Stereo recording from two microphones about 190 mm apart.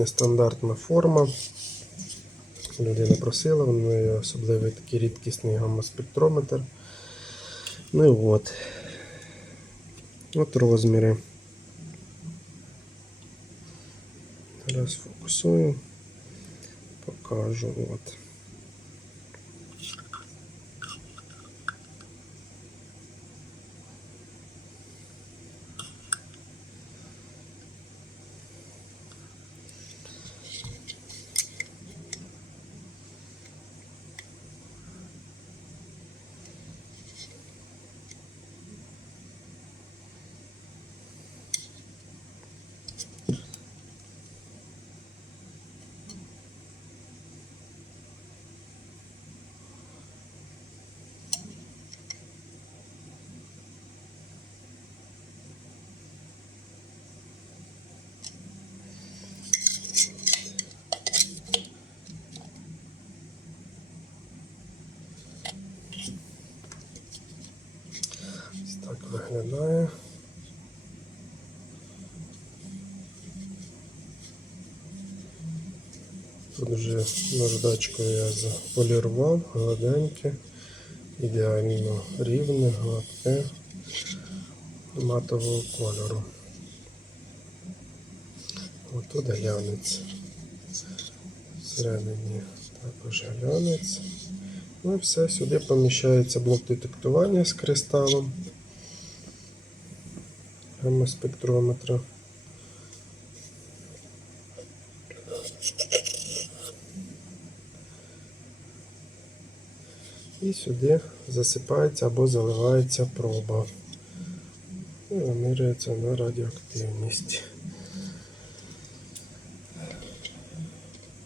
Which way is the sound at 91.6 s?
Centre (ahead or behind).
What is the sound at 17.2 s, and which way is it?
Speech, centre (ahead or behind).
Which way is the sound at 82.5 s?
15° right (ahead or behind).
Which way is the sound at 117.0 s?
15° left (ahead or behind).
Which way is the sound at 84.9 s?
Centre (ahead or behind).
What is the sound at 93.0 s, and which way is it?
Speech, centre (ahead or behind).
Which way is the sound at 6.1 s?
5° left (ahead or behind).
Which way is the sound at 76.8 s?
Centre (ahead or behind).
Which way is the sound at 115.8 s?
Centre (ahead or behind).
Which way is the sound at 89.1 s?
Centre (ahead or behind).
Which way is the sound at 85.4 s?
15° right (ahead or behind).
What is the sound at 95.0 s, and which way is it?
Speech, centre (ahead or behind).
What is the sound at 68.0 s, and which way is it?
Whispering, centre (ahead or behind).